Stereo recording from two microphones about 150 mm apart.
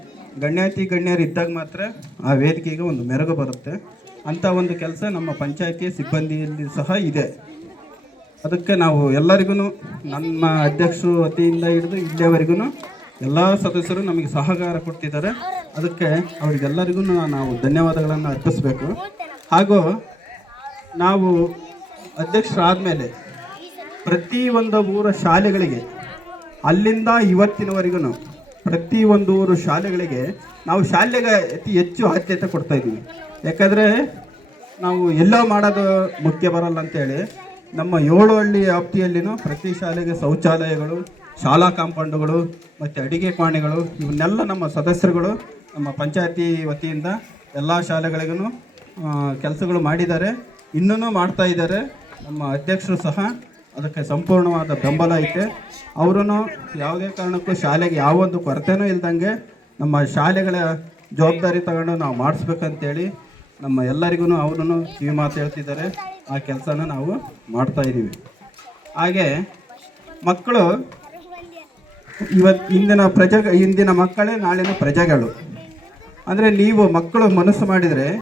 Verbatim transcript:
ಗಣ್ಯಾತಿ ಗಣ್ಯರಿದ್ದಾಗ ಮಾತ್ರ ಆ ವೇದಿಕೆಗೆ ಒಂದು ಮೆರುಗು ಬರುತ್ತೆ. ಅಂಥ ಒಂದು ಕೆಲಸ ನಮ್ಮ ಪಂಚಾಯಿತಿ ಸಿಬ್ಬಂದಿಯಲ್ಲಿ ಸಹ ಇದೆ. ಅದಕ್ಕೆ ನಾವು ಎಲ್ಲರಿಗೂ ನಮ್ಮ ಅಧ್ಯಕ್ಷರು ವತಿಯಿಂದ ಹಿಡಿದು ಇಲ್ಲಿಯವರೆಗೂ ಎಲ್ಲ ಸದಸ್ಯರು ನಮಗೆ ಸಹಕಾರ ಕೊಡ್ತಿದ್ದಾರೆ. ಅದಕ್ಕೆ ಅವರಿಗೆಲ್ಲರಿಗೂ ನಾವು ಧನ್ಯವಾದಗಳನ್ನು ಅರ್ಪಿಸಬೇಕು. ಹಾಗೂ ನಾವು ಅಧ್ಯಕ್ಷರಾದಮೇಲೆ ಪ್ರತಿಯೊಂದು ಊರ ಶಾಲೆಗಳಿಗೆ ಅಲ್ಲಿಂದ ಇವತ್ತಿನವರೆಗೂ ಪ್ರತಿಯೊಂದು ಊರು ಶಾಲೆಗಳಿಗೆ ನಾವು ಶಾಲೆಗೆ ಅತಿ ಹೆಚ್ಚು ಆದ್ಯತೆ ಕೊಡ್ತಾಯಿದ್ದೀವಿ. ಯಾಕಂದರೆ ನಾವು ಎಲ್ಲೋ ಮಾಡೋದು ಮುಖ್ಯ ಬರಲ್ಲ ಅಂತೇಳಿ ನಮ್ಮ ಏಳು ಹಳ್ಳಿ ವ್ಯಾಪ್ತಿಯಲ್ಲಿನೂ ಪ್ರತಿ ಶಾಲೆಗೆ ಶೌಚಾಲಯಗಳು, ಶಾಲಾ ಕಾಂಪೌಂಡುಗಳು ಮತ್ತು ಅಡಿಗೆ ಕೋಣೆಗಳು ಇವನ್ನೆಲ್ಲ ನಮ್ಮ ಸದಸ್ಯರುಗಳು ನಮ್ಮ ಪಂಚಾಯತಿ ವತಿಯಿಂದ ಎಲ್ಲ ಶಾಲೆಗಳಿಗೂ ಕೆಲಸಗಳು ಮಾಡಿದ್ದಾರೆ, ಇನ್ನೂ ಮಾಡ್ತಾ ಇದ್ದಾರೆ. ನಮ್ಮ ಅಧ್ಯಕ್ಷರು ಸಹ ಅದಕ್ಕೆ ಸಂಪೂರ್ಣವಾದ ಬೆಂಬಲ ಐತೆ. ಅವರೂ ಯಾವುದೇ ಕಾರಣಕ್ಕೂ ಶಾಲೆಗೆ ಯಾವೊಂದು ಕೊರತೆನೂ ಇಲ್ದಂಗೆ ನಮ್ಮ ಶಾಲೆಗಳ ಜವಾಬ್ದಾರಿ ತಗೊಂಡು ನಾವು ಮಾಡಿಸ್ಬೇಕಂತೇಳಿ ನಮ್ಮ ಎಲ್ಲರಿಗೂ ಅವರೂ ಕಿವಿ ಮಾತು ಹೇಳ್ತಿದ್ದಾರೆ. ಆ ಕೆಲಸನ ನಾವು ಮಾಡ್ತಾಯಿದ್ದೀವಿ. ಹಾಗೆ ಮಕ್ಕಳು ಇವತ್ತು ಇಂದಿನ ಪ್ರಜೆ ಇಂದಿನ ಮಕ್ಕಳೇ ನಾಳಿನ ಪ್ರಜೆಗಳು. ಅಂದರೆ ನೀವು ಮಕ್ಕಳು ಮನಸ್ಸು ಮಾಡಿದರೆ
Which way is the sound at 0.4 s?
20° left (ahead or behind).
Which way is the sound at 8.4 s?
20° left (ahead or behind).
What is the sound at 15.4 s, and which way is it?
A man's voice, 35° right (ahead or behind).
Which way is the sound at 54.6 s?
20° right (ahead or behind).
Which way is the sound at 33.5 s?
20° right (ahead or behind).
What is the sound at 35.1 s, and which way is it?
A man's voice, 20° right (ahead or behind).